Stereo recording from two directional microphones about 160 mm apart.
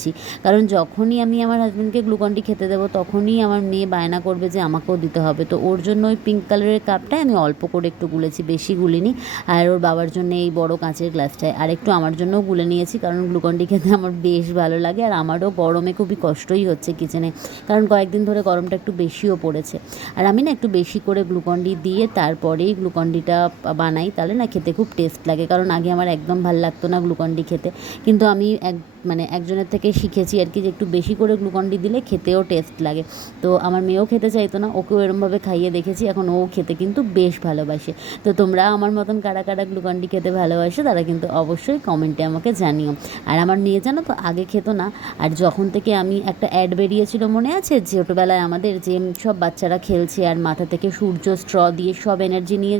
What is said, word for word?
কারণ যখনই আমি আমার হাজব্যান্ডকে গ্লুকন ডি খেতে দেবো তখনই আমার মেয়ে বায়না করবে যে আমাকেও দিতে হবে। তো ওর জন্য ওই পিঙ্ক কালারের কাপটায় আমি অল্প করে একটু গুলেছি, বেশি গুলিনি। আর ওর বাবার জন্য এই বড় কাঁচের গ্লাসটায় আর একটু আমার জন্যও গুলে নিয়েছি, কারণ গ্লুকন ডি খেতে আমার বেশ ভালো লাগে। আর আমারও গরমে খুবই কষ্টই হচ্ছে কিচেনে, কারণ কয়েকদিন ধরে গরমটা একটু বেশিও পড়েছে। আর আমি না একটু বেশি করে গ্লুকন ডি দিয়ে তারপরেই গ্লুকন ডিটা বানাই, তাহলে না খেতে খুব টেস্ট লাগে। কারণ আগে আমার একদম ভালো লাগতো না গ্লুকন ডি খেতে, কিন্তু আমি এক মানে একজনের থেকে শিখেছি আর কি যে একটু বেশি করে গ্লুকন ডি দিলে খেতেও টেস্ট লাগে। তো আমার মেয়েও খেতে চাইতো না, ওকেও এরমভাবে খাইয়ে দেখেছি, এখন ও খেতে কিন্তু বেশ ভালোবাসে। তো তোমরা আমার মতন কারা কারা গ্লুকন ডি খেতে ভালোবাসে তারা কিন্তু অবশ্যই কমেন্টে আমাকে জানিও। আর আমার মেয়ে জানো তো আগে খেত না, আর যখন থেকে আমি একটা অ্যাড বেরিয়েছিল মনে আছে ছোটোবেলায় আমাদের, যে সব বাচ্চারা খেলছে আর মাথা থেকে সূর্য স্ট্র দিয়ে সব এনার্জি নিয়ে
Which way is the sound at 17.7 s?
35° right (ahead or behind).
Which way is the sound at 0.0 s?
45° right (ahead or behind).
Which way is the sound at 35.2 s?
40° right (ahead or behind).